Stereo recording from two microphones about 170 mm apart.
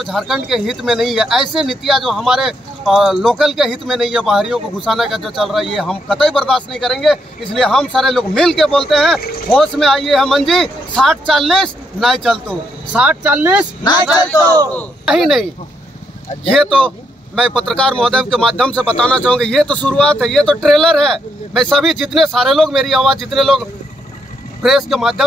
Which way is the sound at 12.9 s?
5° right (ahead or behind).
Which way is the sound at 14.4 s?
20° right (ahead or behind).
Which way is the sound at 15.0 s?
Centre (ahead or behind).